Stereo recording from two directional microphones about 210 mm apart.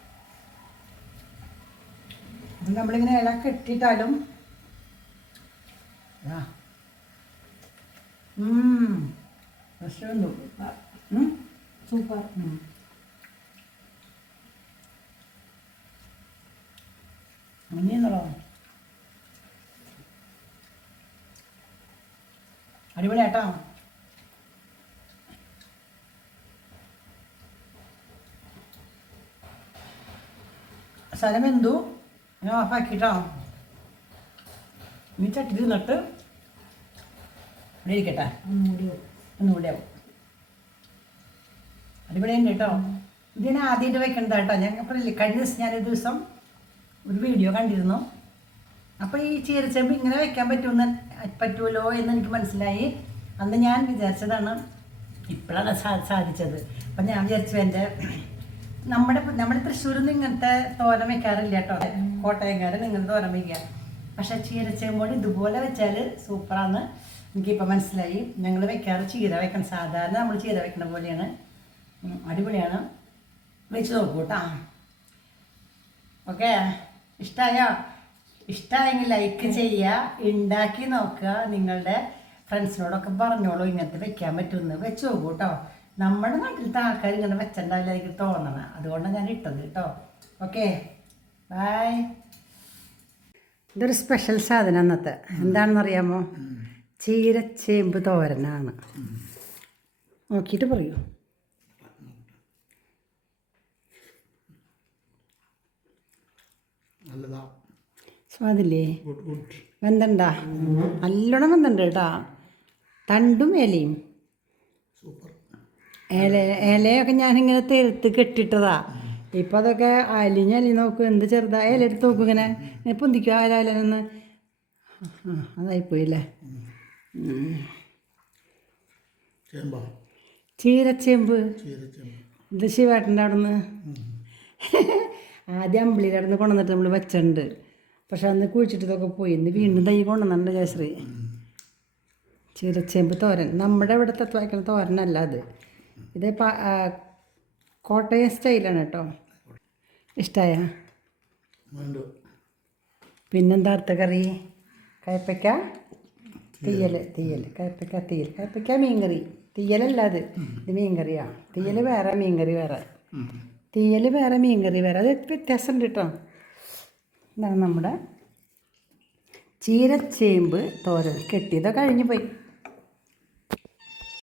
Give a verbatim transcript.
നമ്മളിങ്ങനെ ഇല കെട്ടിയിട്ടാലും സൂപ്പർ. അങ്ങനെയെന്നോ അടിപൊളിയാട്ടോ. സ്ഥലം എന്തു ഞാൻ ഓഫാക്കിട്ടോ. ഈ ചട്ടി തിന്നിട്ട് ഇവിടെ ഇരിക്കട്ടെ, ഒന്നുകൂടി ഒന്നുകൂടി ആവും. അടിപൊളിയുണ്ട് കേട്ടോ. ഇതിന് ആദ്യമായിട്ട് വെക്കണത് കേട്ടോ. ഞാൻ പറഞ്ഞില്ലേ കഴിഞ്ഞ ദിവസം ഞാനൊരു ദിവസം ഒരു വീഡിയോ കണ്ടിരുന്നു. അപ്പോൾ ഈ ചീരച്ചെമ്പ് ഇങ്ങനെ വെക്കാൻ പറ്റുമെന്ന് പറ്റുമല്ലോ എന്ന് എനിക്ക് മനസ്സിലായി. അന്ന് ഞാൻ വിചാരിച്ചതാണ്, ഇപ്പോഴാണ് സാ സാധിച്ചത്. അപ്പം ഞാൻ വിചാരിച്ചു എൻ്റെ നമ്മുടെ നമ്മുടെ തൃശ്ശൂരിൽ നിന്ന് ഇങ്ങനത്തെ തോരൻ വെക്കാറില്ല കേട്ടോ. കോട്ടയംകാരൻ ഇങ്ങനത്തെ തോരൻ വയ്ക്കുക. പക്ഷേ ചീരച്ചെമ്പോട് ഇതുപോലെ വെച്ചാൽ സൂപ്പറാന്ന് എനിക്കിപ്പോൾ മനസ്സിലായി. ഞങ്ങൾ വെക്കാറ് ചീര വെക്കണം, സാധാരണ നമ്മൾ ചീര വെക്കണ പോലെയാണ്. അടിപൊളിയാണ്, വെച്ച് നോക്കൂ കേട്ടോ. ഓക്കെ, ഇഷ്ടമായോ? ഇഷ്ടമായെങ്കിൽ ലൈക്ക് ചെയ്യുക, ഉണ്ടാക്കി നോക്കുക, നിങ്ങളുടെ ഫ്രണ്ട്സിനോടൊക്കെ പറഞ്ഞോളൂ ഇങ്ങനത്തെ വെക്കാൻ പറ്റുമെന്ന്. വെച്ച് നോക്കൂ കേട്ടോ. നമ്മുടെ നാട്ടിലത്തെ ആൾക്കാർ ഇങ്ങനെ വെച്ചിട്ടുണ്ടാവില്ല എനിക്ക് തോന്നണം, അതുകൊണ്ടാണ് ഞാൻ ഇട്ടത് കേട്ടോ. Okay, by. ഇതൊരു സ്പെഷ്യൽ സാധനം അന്നത്തെ എന്താണെന്നറിയാമോ? ചീരച്ചേമ്പ് തോരനാണ്. നോക്കിയിട്ട് പറയൂ. സ്വാദില്ലേ? വെന്തണ്ടാ? നല്ലോണം വെന്തണ്ട് കേട്ടോ. തണ്ടും ഇലയും ഇല ഇലയൊക്കെ ഞാനിങ്ങനെ തെരുത്ത് കെട്ടിട്ടതാ. ഇപ്പം അതൊക്കെ അലിഞ്ഞ് അലി നോക്കും, എന്ത് ചെറുതാ. ഇല എടുത്ത് നോക്കും, ഇങ്ങനെ പൊന്തിക്കും ആ ഇലയിലൊന്ന്. ആ അതായിപ്പോയില്ലേ. ചീരച്ചേമ്പ് ഇത് ശിവേട്ടൻ്റെ അവിടെ നിന്ന് ആദ്യം അമ്പിളിയുടെ അവിടെ നിന്ന് കൊണ്ടുവന്നിട്ട് നമ്മൾ വെച്ചിട്ടുണ്ട്. പക്ഷെ അന്ന് കുഴിച്ചിട്ടതൊക്കെ പോയി. ഇന്ന് വീണ്ടും തൈ കൊണ്ടുവന്നിട്ടുണ്ട് ജയശ്രീ. ചീരച്ചേമ്പ് തോരൻ നമ്മുടെ ഇവിടുത്തെ വയ്ക്കുന്ന തോരനല്ല അത്. ഇത് കോട്ടയം സ്റ്റൈലാണ് കേട്ടോ. ഇഷ്ടമായ? പിന്നെന്താ അടുത്ത കറി? കയ്പ്പയ്ക്ക തീയൽ. തീയൽ കയ്പ്പയ്ക്ക തീയൽ. കയ്പ്പയ്ക്ക മീൻകറി. തീയലല്ല അത്, ഇത് മീൻകറിയാണ്. തീയൽ വേറെ, മീൻകറി വേറെ. തീയൽ വേറെ, മീൻകറി വേറെ. അത് വ്യത്യാസമുണ്ട് കേട്ടോ. ഇതാണ് നമ്മുടെ ചീരച്ചേമ്പ് തോരൻ. കെട്ടിയതോ കഴിഞ്ഞു പോയി.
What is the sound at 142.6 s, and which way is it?
Speech, 40° right (ahead or behind).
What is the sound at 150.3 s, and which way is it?
Speech, 45° right (ahead or behind).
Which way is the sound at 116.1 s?
40° right (ahead or behind).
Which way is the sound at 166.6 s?
15° right (ahead or behind).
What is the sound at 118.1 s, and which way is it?
A woman's voice, 25° right (ahead or behind).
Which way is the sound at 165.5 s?
10° right (ahead or behind).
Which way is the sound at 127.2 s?
15° right (ahead or behind).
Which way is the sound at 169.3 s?
10° right (ahead or behind).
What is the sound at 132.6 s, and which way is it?
Speech, 45° right (ahead or behind).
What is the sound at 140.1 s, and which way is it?
Speech, 20° right (ahead or behind).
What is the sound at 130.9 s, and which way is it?
Speech, 45° right (ahead or behind).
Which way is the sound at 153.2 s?
45° right (ahead or behind).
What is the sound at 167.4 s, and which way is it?
Speech, 10° right (ahead or behind).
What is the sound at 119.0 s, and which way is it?
Speech, 45° right (ahead or behind).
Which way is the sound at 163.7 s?
20° right (ahead or behind).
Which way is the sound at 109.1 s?
5° left (ahead or behind).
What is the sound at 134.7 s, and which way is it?
Speech, 50° right (ahead or behind).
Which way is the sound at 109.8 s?
45° right (ahead or behind).